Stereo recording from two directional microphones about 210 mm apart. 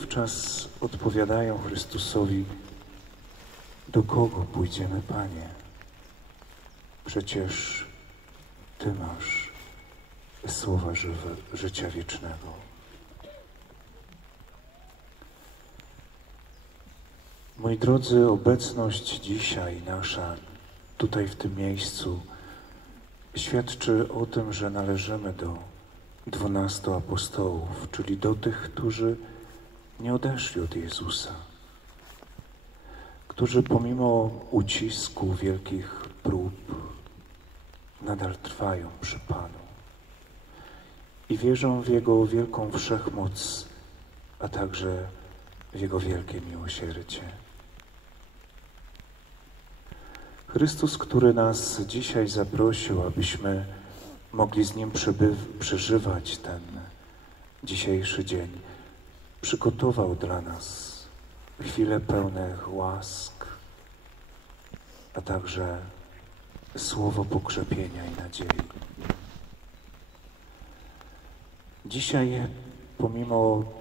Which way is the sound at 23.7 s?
30° left (ahead or behind).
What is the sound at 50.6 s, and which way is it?
Speech, 30° left (ahead or behind).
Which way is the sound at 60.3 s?
45° left (ahead or behind).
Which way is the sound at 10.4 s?
30° left (ahead or behind).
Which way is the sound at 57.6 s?
25° left (ahead or behind).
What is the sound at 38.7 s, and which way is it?
Speech, 45° left (ahead or behind).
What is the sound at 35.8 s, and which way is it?
Music, 45° left (ahead or behind).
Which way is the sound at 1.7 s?
30° left (ahead or behind).